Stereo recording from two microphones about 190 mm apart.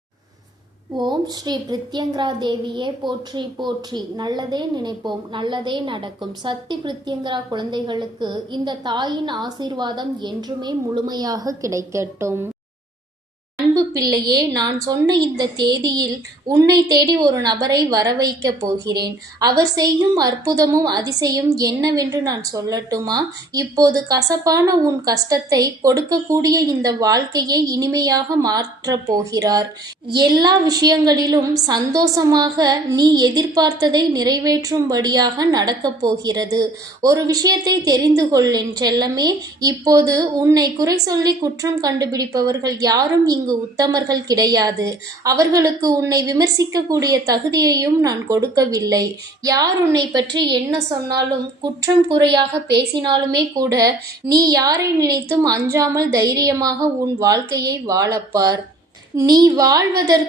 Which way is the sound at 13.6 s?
20° right (ahead or behind).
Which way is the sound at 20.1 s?
20° right (ahead or behind).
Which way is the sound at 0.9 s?
20° right (ahead or behind).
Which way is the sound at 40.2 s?
20° right (ahead or behind).